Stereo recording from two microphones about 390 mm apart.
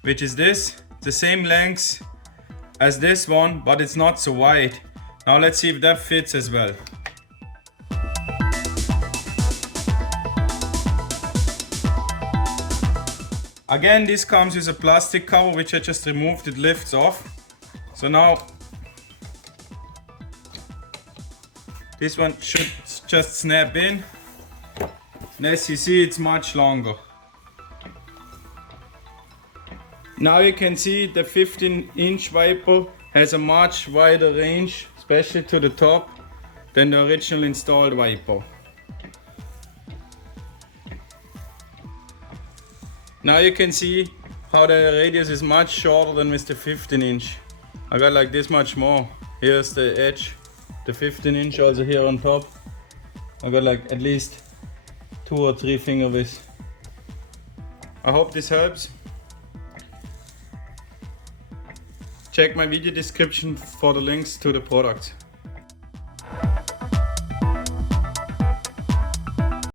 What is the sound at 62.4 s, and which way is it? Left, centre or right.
Speech, left.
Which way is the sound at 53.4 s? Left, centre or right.
Centre.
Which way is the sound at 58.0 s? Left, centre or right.
Left.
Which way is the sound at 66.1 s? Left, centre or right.
Centre.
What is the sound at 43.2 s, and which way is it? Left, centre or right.
Speech, left.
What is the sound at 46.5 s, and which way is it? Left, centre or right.
Speech, left.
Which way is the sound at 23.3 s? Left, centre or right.
Left.